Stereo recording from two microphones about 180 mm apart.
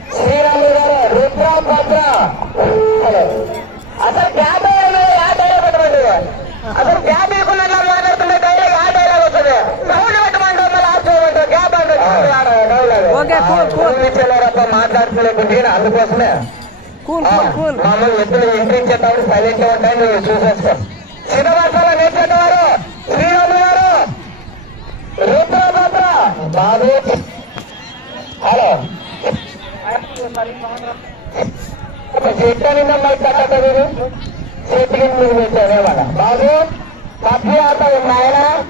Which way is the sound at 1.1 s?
50° left (ahead or behind).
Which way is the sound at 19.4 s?
60° left (ahead or behind).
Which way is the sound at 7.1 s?
60° left (ahead or behind).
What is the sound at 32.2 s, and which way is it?
A man's voice, 60° left (ahead or behind).